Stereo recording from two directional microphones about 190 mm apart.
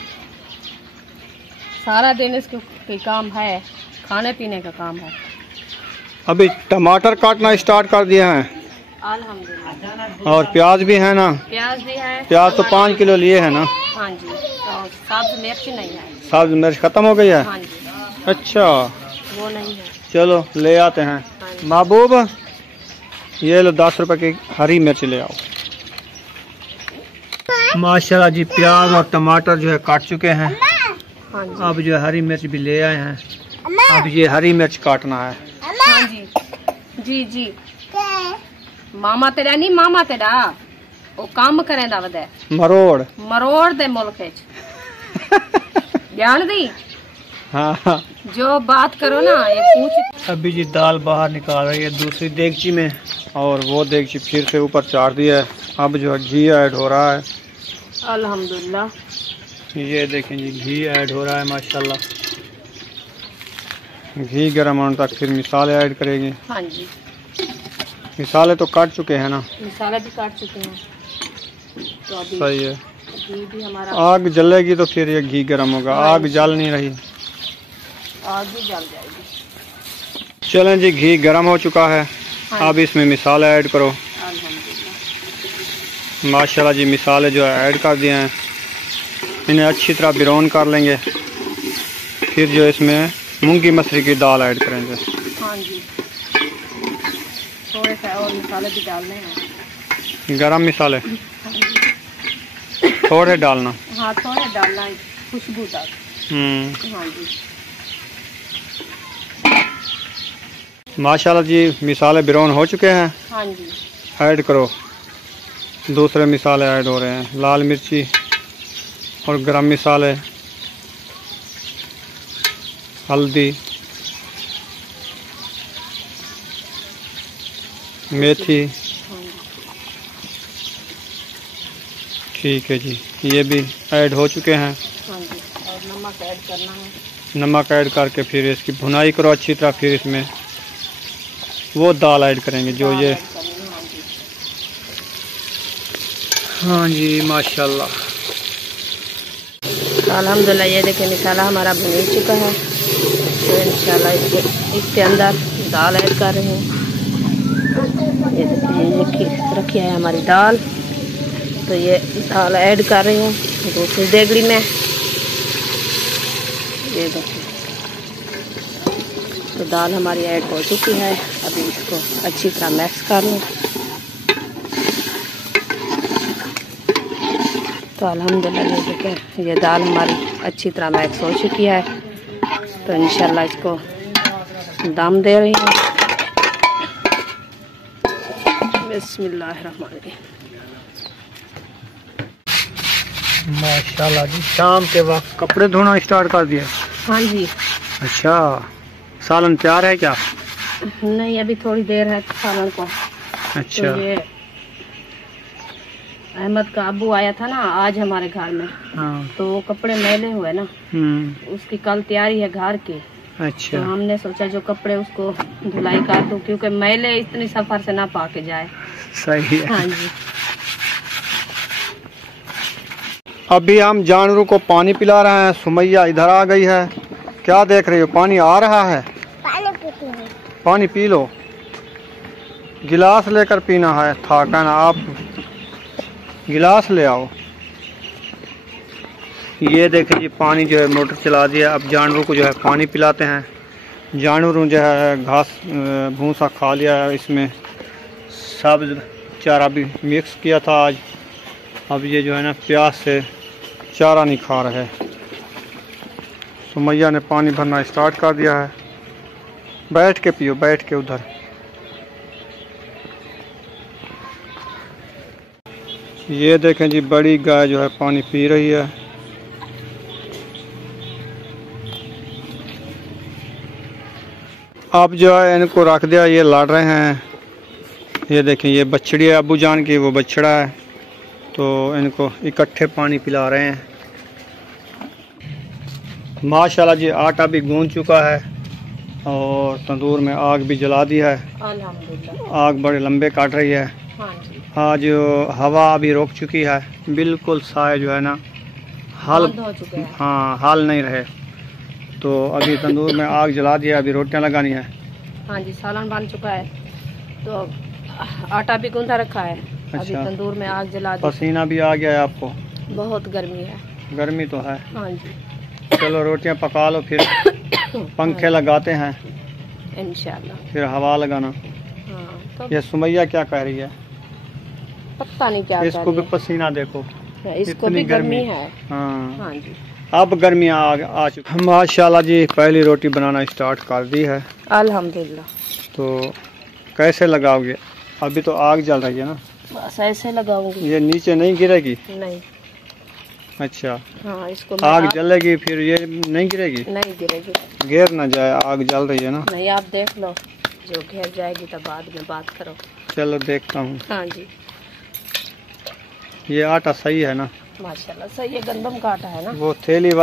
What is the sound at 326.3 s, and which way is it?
Speech, centre (ahead or behind).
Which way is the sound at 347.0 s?
20° left (ahead or behind).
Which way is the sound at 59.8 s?
Centre (ahead or behind).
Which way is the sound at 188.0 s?
5° left (ahead or behind).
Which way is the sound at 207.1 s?
25° left (ahead or behind).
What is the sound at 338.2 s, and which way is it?
Speech, centre (ahead or behind).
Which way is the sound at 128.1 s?
Centre (ahead or behind).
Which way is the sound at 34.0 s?
Centre (ahead or behind).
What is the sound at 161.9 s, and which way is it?
Speech, 5° right (ahead or behind).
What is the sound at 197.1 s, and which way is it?
Speech, 15° left (ahead or behind).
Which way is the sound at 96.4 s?
40° left (ahead or behind).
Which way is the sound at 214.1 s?
25° left (ahead or behind).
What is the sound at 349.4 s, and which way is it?
Speech, 20° right (ahead or behind).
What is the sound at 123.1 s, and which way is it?
Speech, 5° right (ahead or behind).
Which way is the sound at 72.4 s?
5° right (ahead or behind).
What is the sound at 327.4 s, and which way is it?
Speech, 35° left (ahead or behind).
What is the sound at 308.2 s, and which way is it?
A woman's voice, 5° left (ahead or behind).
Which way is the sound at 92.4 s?
Centre (ahead or behind).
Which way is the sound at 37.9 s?
5° left (ahead or behind).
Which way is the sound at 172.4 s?
Centre (ahead or behind).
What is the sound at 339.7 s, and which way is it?
Speech, 15° right (ahead or behind).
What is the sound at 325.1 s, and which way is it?
Speech, 20° left (ahead or behind).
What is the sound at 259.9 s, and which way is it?
Speech, centre (ahead or behind).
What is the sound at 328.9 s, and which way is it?
Speech, centre (ahead or behind).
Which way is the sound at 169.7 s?
Centre (ahead or behind).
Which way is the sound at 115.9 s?
5° right (ahead or behind).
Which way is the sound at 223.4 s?
5° left (ahead or behind).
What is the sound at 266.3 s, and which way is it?
Speech, centre (ahead or behind).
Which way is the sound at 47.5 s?
Centre (ahead or behind).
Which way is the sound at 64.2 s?
5° left (ahead or behind).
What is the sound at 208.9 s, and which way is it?
Speech, 15° right (ahead or behind).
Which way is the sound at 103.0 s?
Centre (ahead or behind).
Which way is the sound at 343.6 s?
Centre (ahead or behind).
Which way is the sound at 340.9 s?
Centre (ahead or behind).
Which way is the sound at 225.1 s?
5° right (ahead or behind).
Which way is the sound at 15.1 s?
Centre (ahead or behind).